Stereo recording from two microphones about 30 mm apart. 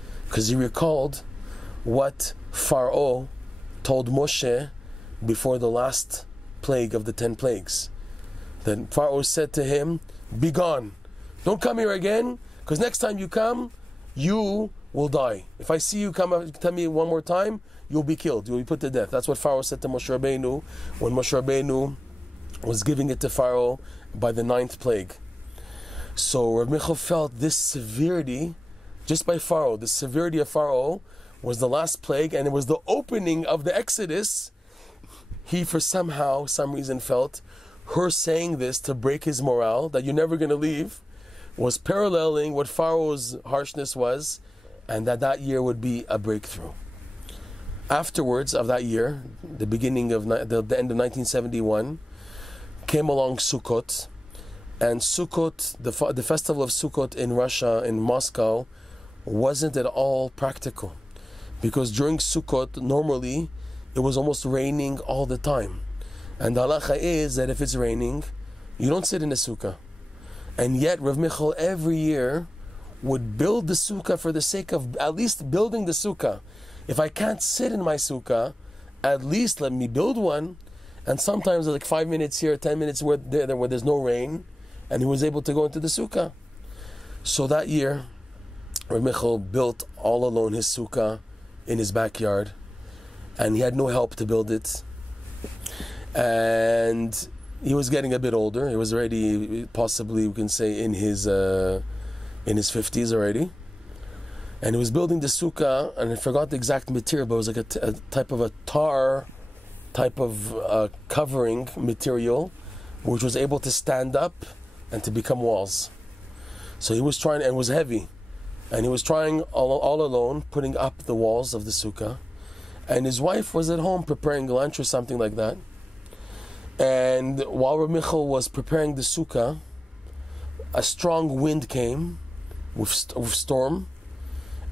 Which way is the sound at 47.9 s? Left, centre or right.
Centre.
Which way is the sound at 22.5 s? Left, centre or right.
Centre.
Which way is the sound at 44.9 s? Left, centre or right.
Centre.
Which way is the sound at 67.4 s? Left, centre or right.
Centre.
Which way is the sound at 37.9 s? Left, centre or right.
Centre.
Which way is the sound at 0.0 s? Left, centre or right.
Centre.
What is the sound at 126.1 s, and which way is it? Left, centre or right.
Speech, centre.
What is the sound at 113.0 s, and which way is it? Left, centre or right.
Speech, centre.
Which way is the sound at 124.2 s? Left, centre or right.
Centre.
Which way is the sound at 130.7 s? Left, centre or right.
Centre.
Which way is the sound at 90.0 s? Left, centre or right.
Centre.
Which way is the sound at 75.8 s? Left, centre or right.
Centre.